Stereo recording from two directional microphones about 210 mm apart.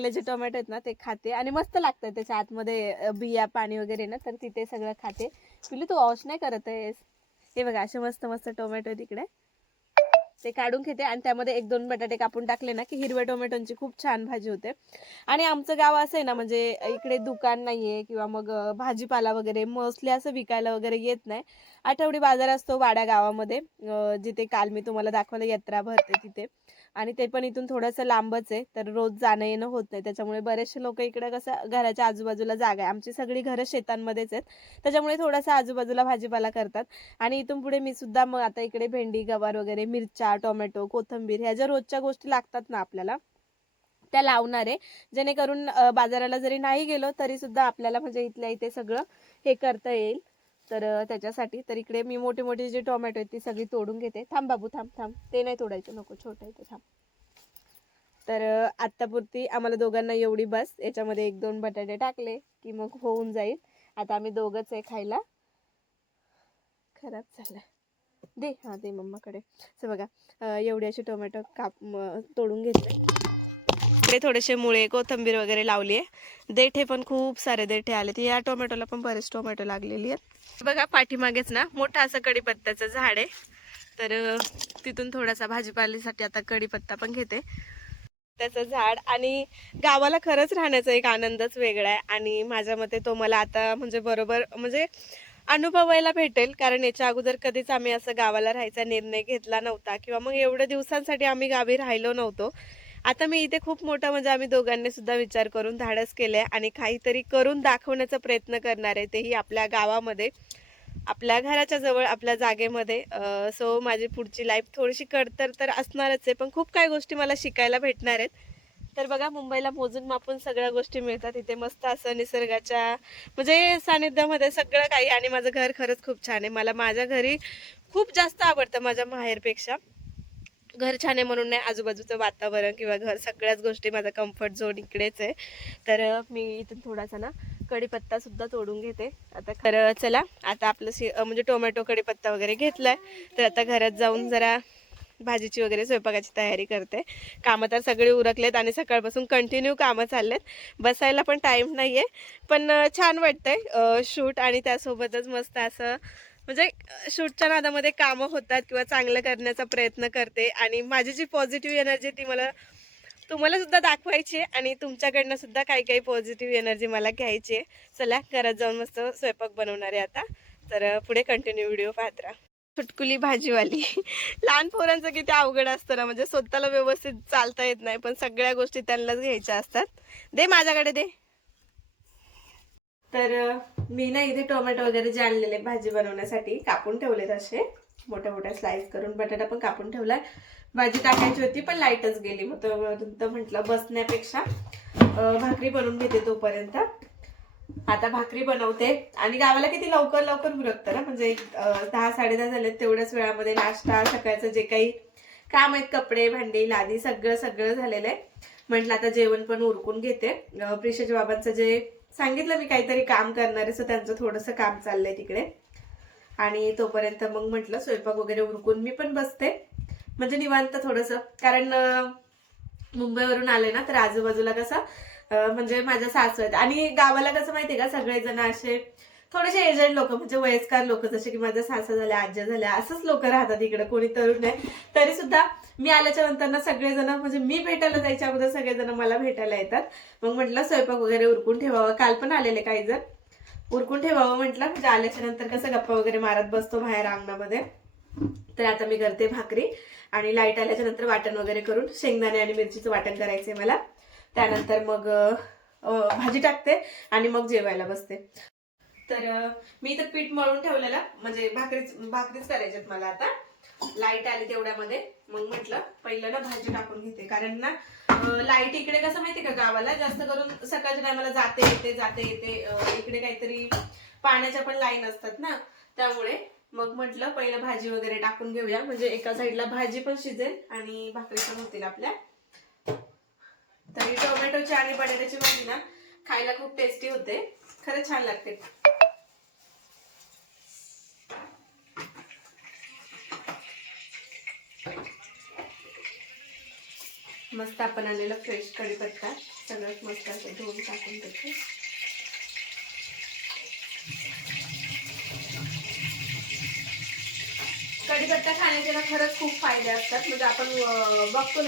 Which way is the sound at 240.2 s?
15° left (ahead or behind).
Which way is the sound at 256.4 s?
15° left (ahead or behind).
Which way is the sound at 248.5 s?
15° left (ahead or behind).